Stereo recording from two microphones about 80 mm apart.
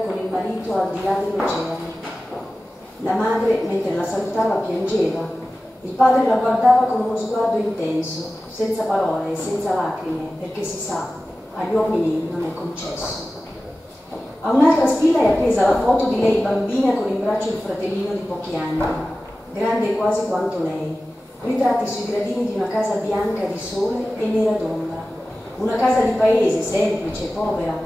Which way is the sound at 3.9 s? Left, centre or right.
Centre.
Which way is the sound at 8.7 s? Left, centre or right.
Centre.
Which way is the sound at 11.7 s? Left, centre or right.
Centre.